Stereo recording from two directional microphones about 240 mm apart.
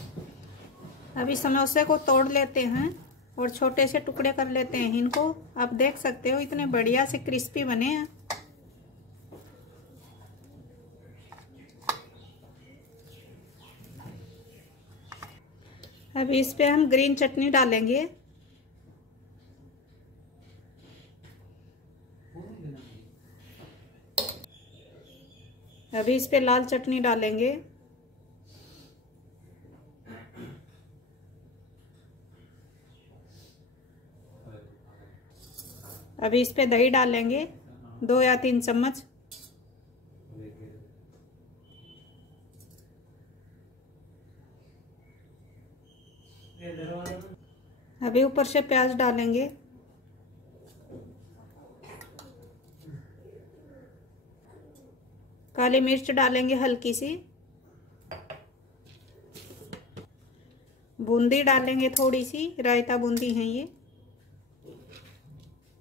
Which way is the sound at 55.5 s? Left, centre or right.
Left.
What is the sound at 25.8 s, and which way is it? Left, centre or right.
A woman's voice, left.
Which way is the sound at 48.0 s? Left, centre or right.
Left.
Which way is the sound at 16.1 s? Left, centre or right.
Left.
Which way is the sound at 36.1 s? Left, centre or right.
Left.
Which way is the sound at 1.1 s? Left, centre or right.
Left.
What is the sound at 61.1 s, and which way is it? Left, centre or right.
A woman's voice, left.